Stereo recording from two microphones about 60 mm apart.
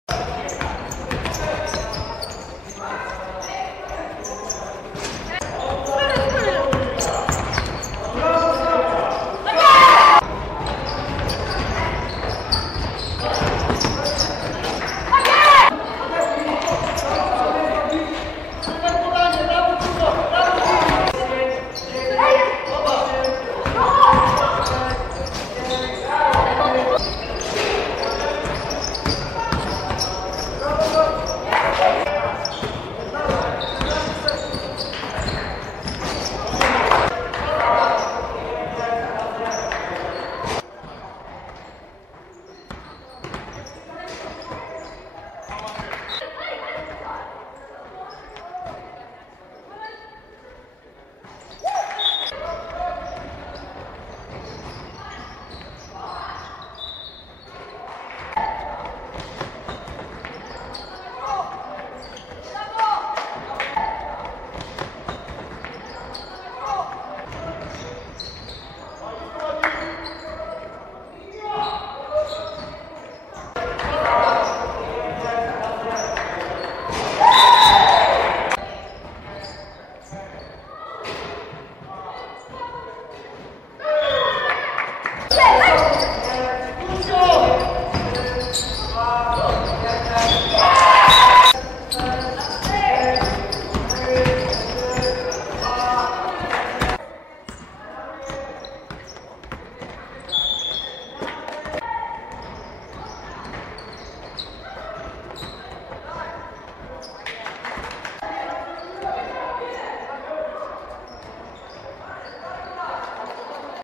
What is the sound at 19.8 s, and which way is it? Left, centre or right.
Basketball bounce, centre.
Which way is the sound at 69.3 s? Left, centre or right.
Left.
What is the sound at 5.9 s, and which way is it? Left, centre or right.
Basketball bounce, centre.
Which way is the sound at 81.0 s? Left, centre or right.
Left.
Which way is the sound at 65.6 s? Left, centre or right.
Left.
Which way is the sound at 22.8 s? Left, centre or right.
Centre.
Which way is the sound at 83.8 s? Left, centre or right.
Left.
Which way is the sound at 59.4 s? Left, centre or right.
Left.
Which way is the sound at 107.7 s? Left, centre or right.
Left.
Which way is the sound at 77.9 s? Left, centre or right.
Centre.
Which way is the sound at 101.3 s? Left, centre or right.
Left.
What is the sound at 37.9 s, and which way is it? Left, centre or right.
Basketball bounce, centre.